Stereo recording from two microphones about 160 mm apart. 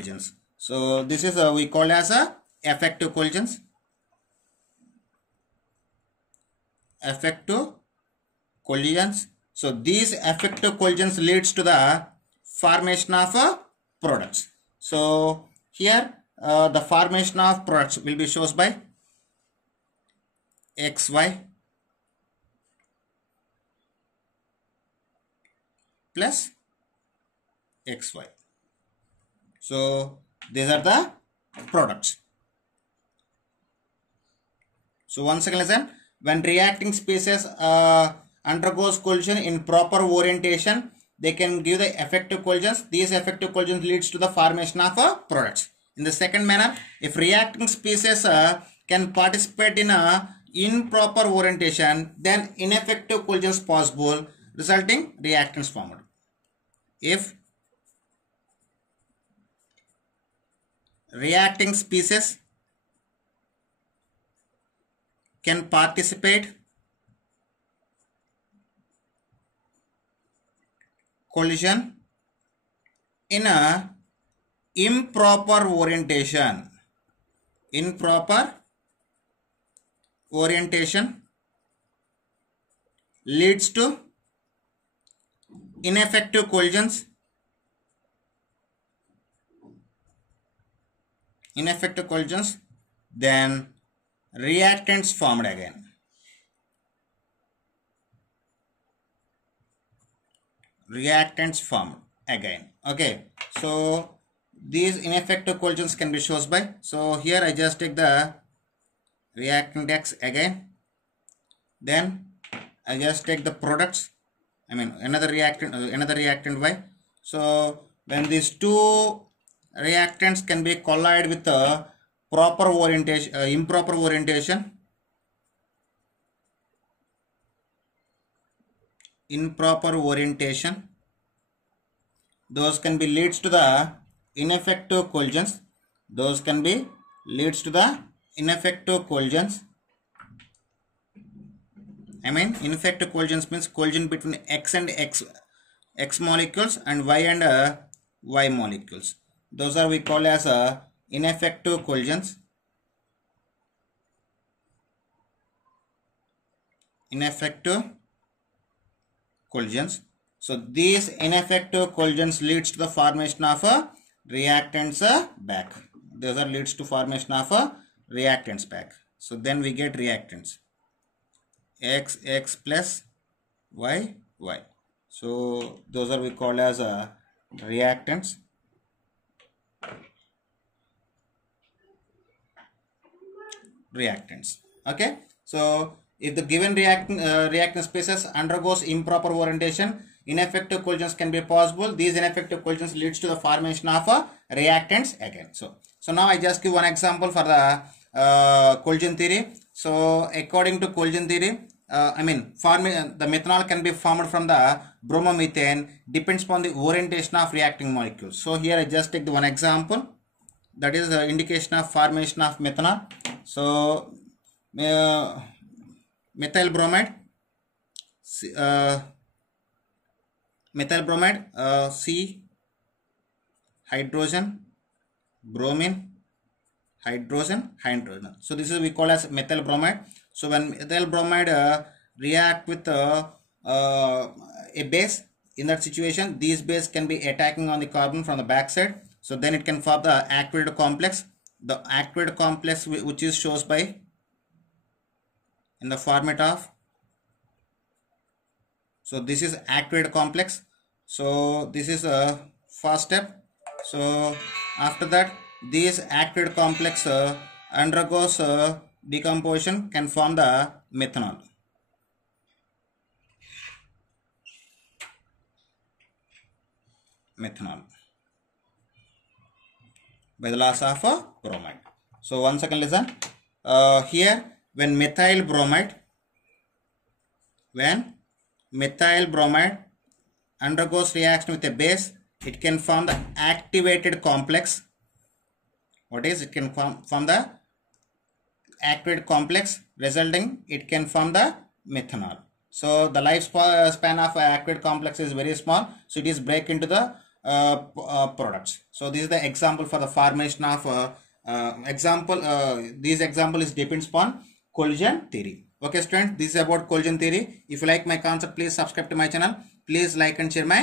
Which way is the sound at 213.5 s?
30° left (ahead or behind).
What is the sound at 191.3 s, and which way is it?
Speech, 55° left (ahead or behind).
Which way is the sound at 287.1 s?
75° left (ahead or behind).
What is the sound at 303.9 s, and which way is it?
Speech, 45° left (ahead or behind).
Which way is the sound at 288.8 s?
60° left (ahead or behind).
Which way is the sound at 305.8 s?
60° left (ahead or behind).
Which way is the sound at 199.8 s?
70° left (ahead or behind).